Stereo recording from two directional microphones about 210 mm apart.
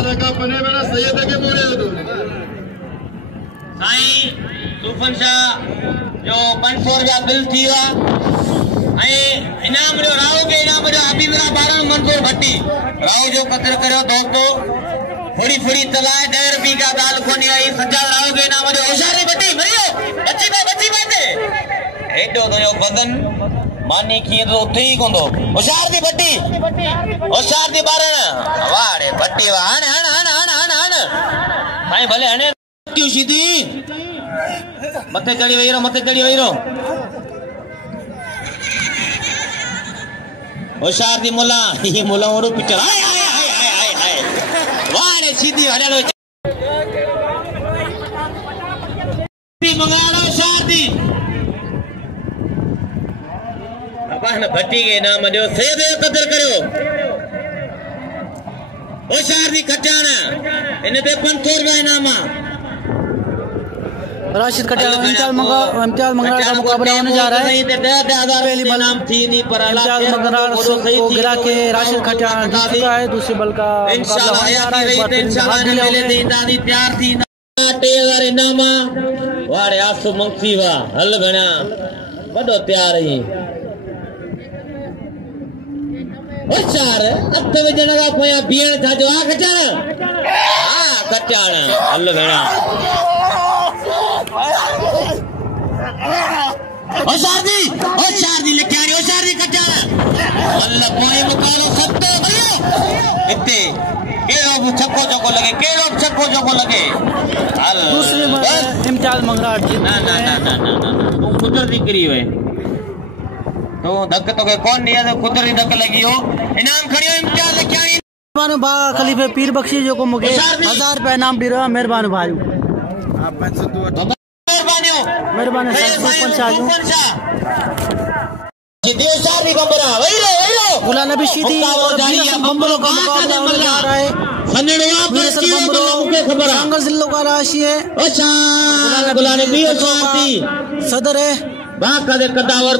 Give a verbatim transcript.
अपने बेटा सैयद के बोले तो साईं तूफान शाह जो पाँच सौ रुपया बिल थी हुआ इनाम जो राव के इनाम जो हबीबरा बारन मंसूर भट्टी राव जो कदर करो दोस्तों फुड़ी फुड़ी तलाए ॾह रुपये का दाल कोनी आई सज्जा राव के इनाम जो होशियारी भट्टी मरियो बची पे बची पे एडो तो जो बदन मानी किए तो उठे ही कोंदो होशियार दी भट्टी होशियार दी बारन वाड़े भट्टी हण हण हण हण हण हण भाई भले हणे क्यों सीधी मथे चढ़ी वही रहो मथे चढ़ी वही रहो होशियार दी मुला ये मुला और पिक्चर हाय हाय हाय हाय हाय वाड़े सीधी हले लो दी मंगाड़ो होशियार दी अपन भट्टी के नाम जो सैयद कदर करो होशियार दी खचाना इन ते पाँच सौ रुपया इनाम राशिद कटियाला इम्तियाज मंगरा इम्तियाज मंगरा का मुकाबला होने जा रहा है पहली बल इम्तियाज मंगरा को गिरा के राशिद कटियाला जीत चुका है दूसरी बल का मुकाबला होने जा रहा है तैयार थी टे हज़ार इनाम वाड़े आसु मंगसी वा हल भेणा वडो तैयार ही होशियार अठ विझण खां पोयां बीहण था जो आ कटियाला हा कटियाला हल भेणा होशियार दी होशियार दी लिखियारी होशियार दी कटियाला अल्लाह कोई मुकाबलो सत्तो करियो इते केड़ो छक्को चौको लगे केड़ो छक्को चौको लगे दूसरे में इम्तियाज मंगरा जीत ना ना ना ना ना तू कुदरती करी है तो धक तो के कौन दिया तो कुदरती धक लगी हो इनाम खड़ियो इम्तियाज लिखियारी मेहरबान बा खलीफे पीर बख्शी जो को मुके हजार रुपया इनाम भी रहा मेहरबान भाई आप पाँच सौ मेहरबानी गुलाम नबी सीधी और बम्बरों का मुकाबला होने जा रहा है जिलों का राशि है गुलाम नबी सदर है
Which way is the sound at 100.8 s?
45° left (ahead or behind).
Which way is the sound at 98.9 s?
40° left (ahead or behind).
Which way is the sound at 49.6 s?
30° left (ahead or behind).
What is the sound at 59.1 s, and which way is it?
A man's voice, 55° left (ahead or behind).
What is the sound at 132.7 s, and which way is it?
Speech, 5° left (ahead or behind).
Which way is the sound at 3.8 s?
60° left (ahead or behind).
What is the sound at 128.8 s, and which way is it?
Speech, 20° right (ahead or behind).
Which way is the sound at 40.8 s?
30° left (ahead or behind).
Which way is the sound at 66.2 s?
55° left (ahead or behind).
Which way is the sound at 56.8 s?
55° left (ahead or behind).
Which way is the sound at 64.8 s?
55° left (ahead or behind).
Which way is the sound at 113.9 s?
50° left (ahead or behind).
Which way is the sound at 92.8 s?
15° right (ahead or behind).